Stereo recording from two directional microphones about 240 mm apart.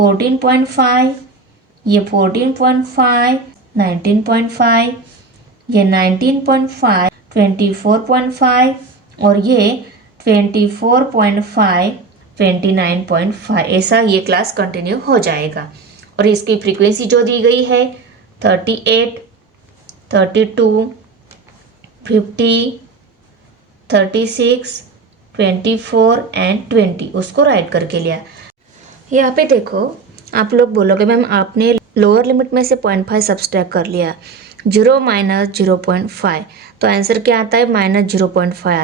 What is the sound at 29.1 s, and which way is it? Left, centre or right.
Speech, right.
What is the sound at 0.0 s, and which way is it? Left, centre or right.
A woman's voice, right.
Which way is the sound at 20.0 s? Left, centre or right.
Right.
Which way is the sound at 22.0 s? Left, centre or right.
Right.